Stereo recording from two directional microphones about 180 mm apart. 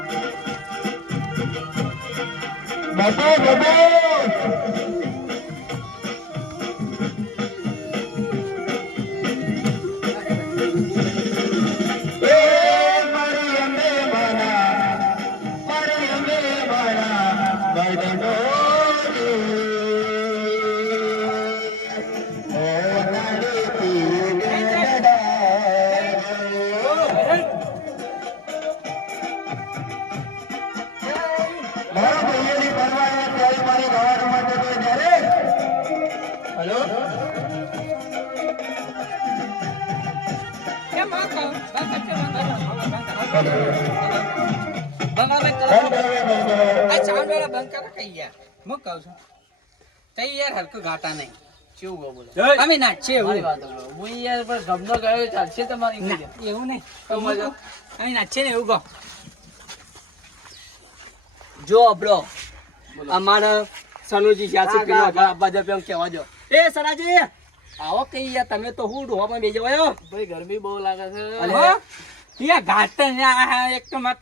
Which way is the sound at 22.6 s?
20° left (ahead or behind).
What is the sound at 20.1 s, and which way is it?
Music, 5° left (ahead or behind).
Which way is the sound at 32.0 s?
15° left (ahead or behind).